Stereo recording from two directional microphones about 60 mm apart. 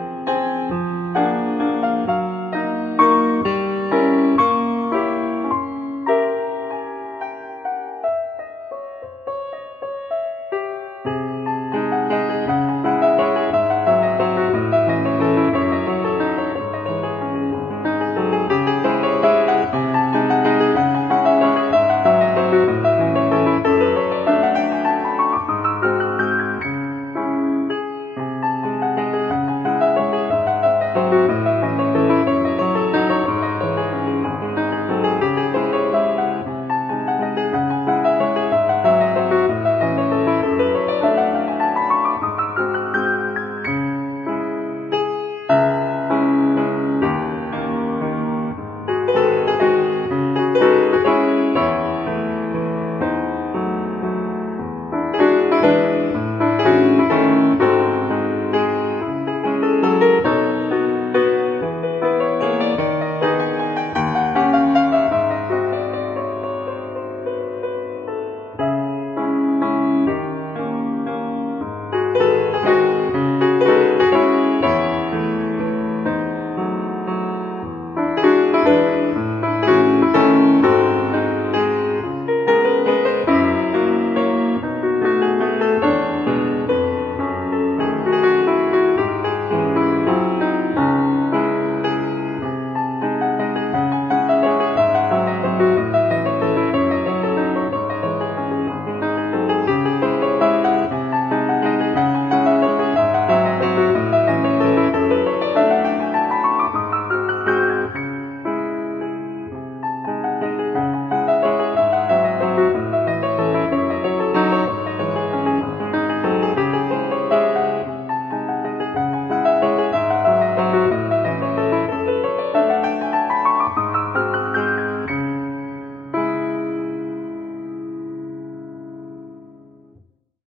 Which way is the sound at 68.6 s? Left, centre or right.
Right.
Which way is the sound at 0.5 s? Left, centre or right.
Right.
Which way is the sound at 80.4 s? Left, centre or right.
Right.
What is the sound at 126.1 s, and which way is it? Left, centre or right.
Music, right.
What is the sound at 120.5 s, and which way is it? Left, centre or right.
Music, right.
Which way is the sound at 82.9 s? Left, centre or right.
Right.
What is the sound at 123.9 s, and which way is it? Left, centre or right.
Music, right.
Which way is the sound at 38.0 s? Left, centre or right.
Right.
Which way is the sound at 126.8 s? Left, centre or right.
Right.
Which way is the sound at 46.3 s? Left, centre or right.
Right.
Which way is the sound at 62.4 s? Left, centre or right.
Right.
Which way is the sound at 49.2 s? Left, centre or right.
Right.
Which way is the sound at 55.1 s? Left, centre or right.
Right.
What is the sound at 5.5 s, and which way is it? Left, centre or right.
Music, right.